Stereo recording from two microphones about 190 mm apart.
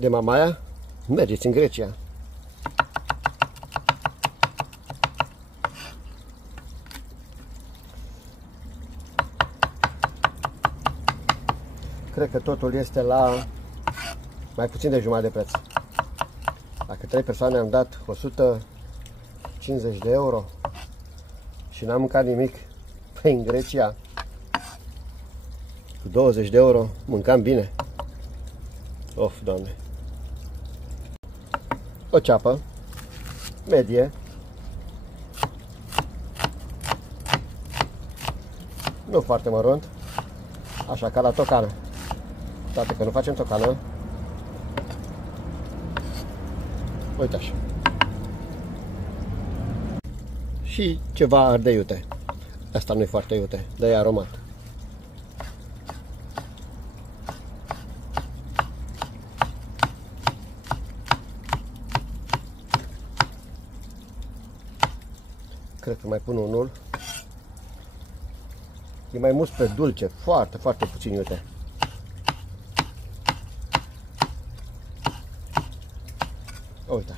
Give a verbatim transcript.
de Mamaia, mergeți în Grecia. Cred că totul este la mai puțin de jumătate de preț. Dacă trei persoane am dat o sută cincizeci de euro și n-am mâncat nimic, păi în Grecia cu douăzeci de euro mâncam bine. Of, Doamne! O ceapă medie. Nu foarte mărunt, așa ca la tocană. Toate că nu facem tocană. Uite așa. Și ceva ardei iute. Asta nu e foarte iute, dar e aromat. Cred că mai pun unul. E mai mult spre dulce, foarte, foarte puțin iute. Uite.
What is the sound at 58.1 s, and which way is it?
Chopping, centre (ahead or behind).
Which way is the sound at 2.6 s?
5° left (ahead or behind).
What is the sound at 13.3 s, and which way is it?
Stir, 5° left (ahead or behind).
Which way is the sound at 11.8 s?
15° right (ahead or behind).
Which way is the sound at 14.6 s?
15° right (ahead or behind).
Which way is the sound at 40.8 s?
20° right (ahead or behind).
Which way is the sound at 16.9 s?
20° right (ahead or behind).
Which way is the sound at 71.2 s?
Centre (ahead or behind).